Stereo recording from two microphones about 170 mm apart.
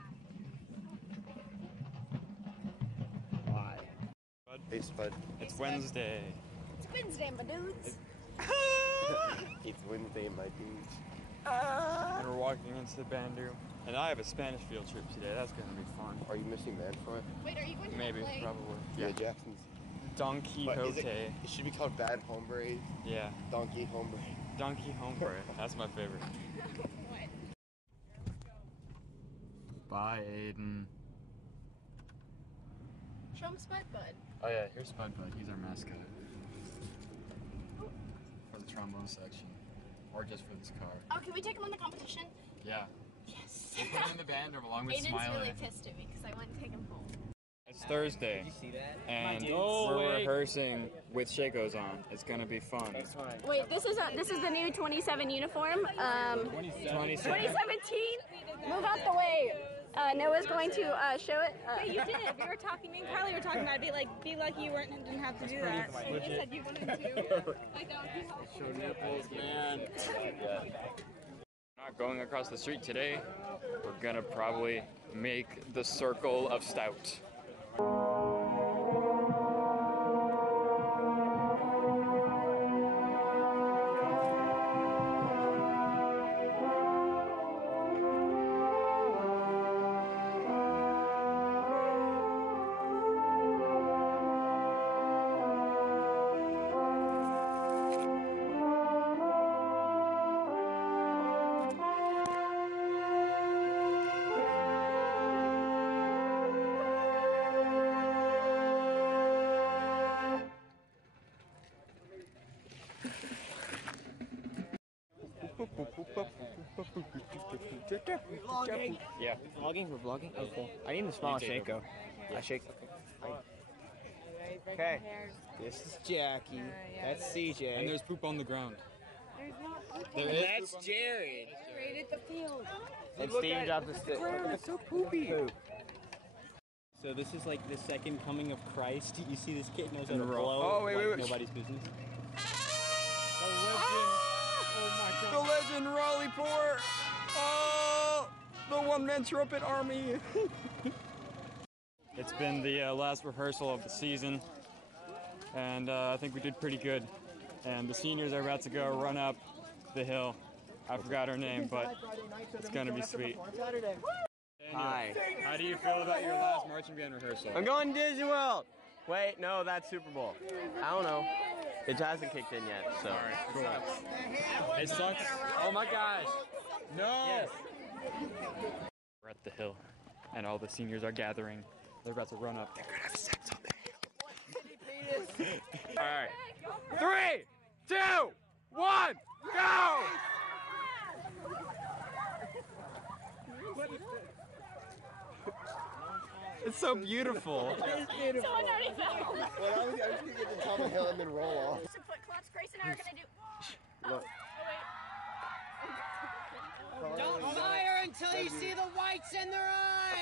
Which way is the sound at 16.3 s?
20° left (ahead or behind).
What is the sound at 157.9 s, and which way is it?
Speech, 35° right (ahead or behind).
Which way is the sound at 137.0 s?
40° left (ahead or behind).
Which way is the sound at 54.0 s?
15° left (ahead or behind).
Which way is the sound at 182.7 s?
10° right (ahead or behind).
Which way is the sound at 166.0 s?
25° left (ahead or behind).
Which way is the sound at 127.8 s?
45° right (ahead or behind).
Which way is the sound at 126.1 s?
25° left (ahead or behind).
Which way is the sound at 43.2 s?
35° right (ahead or behind).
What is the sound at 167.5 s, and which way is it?
A man's voice, 10° right (ahead or behind).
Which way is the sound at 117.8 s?
10° left (ahead or behind).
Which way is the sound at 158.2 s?
15° right (ahead or behind).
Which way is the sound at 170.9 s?
20° right (ahead or behind).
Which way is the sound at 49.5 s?
40° right (ahead or behind).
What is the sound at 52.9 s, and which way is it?
Speech, 25° left (ahead or behind).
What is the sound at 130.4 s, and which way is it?
Speech, 65° right (ahead or behind).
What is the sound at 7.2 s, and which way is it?
Speech, 30° left (ahead or behind).